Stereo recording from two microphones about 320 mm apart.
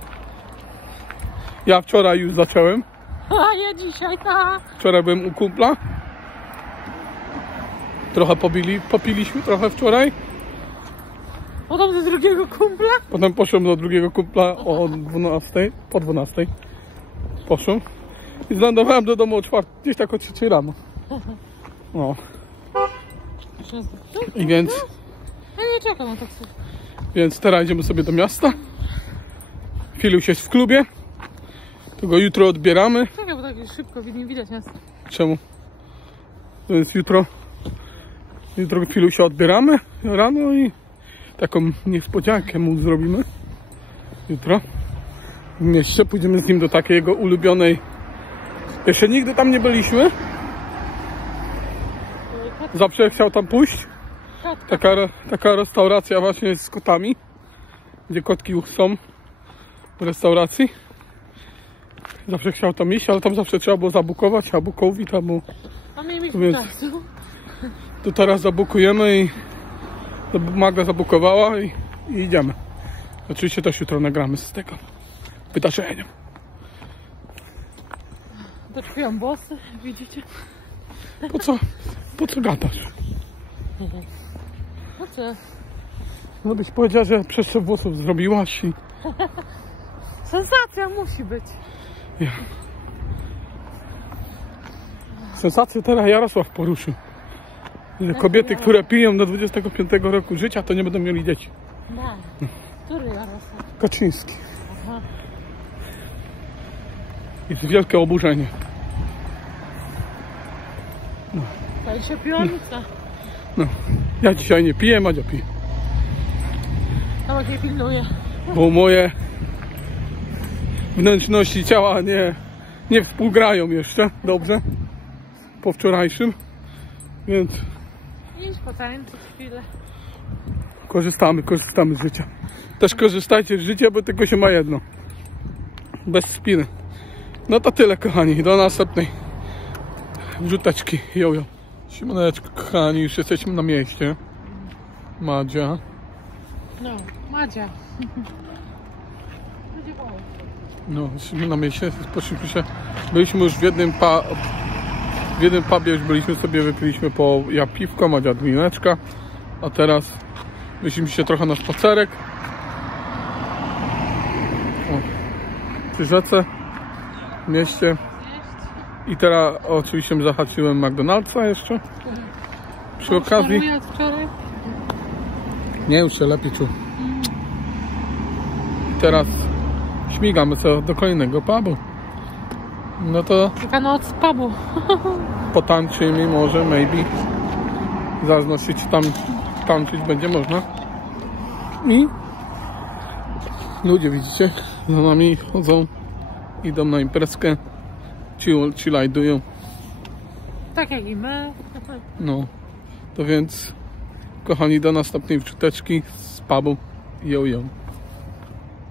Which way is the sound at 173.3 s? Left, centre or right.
Centre.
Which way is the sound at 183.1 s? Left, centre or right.
Centre.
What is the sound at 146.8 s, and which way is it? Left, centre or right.
Speech, left.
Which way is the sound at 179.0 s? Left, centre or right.
Centre.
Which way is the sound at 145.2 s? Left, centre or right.
Centre.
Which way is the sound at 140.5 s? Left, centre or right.
Centre.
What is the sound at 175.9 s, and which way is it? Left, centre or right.
Speech, centre.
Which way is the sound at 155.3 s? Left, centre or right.
Centre.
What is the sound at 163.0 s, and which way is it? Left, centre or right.
Vehicle, centre.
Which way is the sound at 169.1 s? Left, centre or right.
Centre.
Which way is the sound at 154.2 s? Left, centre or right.
Left.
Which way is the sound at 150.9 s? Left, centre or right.
Centre.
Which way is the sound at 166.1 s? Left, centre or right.
Centre.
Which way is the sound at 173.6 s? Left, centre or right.
Centre.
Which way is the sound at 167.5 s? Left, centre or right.
Centre.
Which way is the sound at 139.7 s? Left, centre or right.
Centre.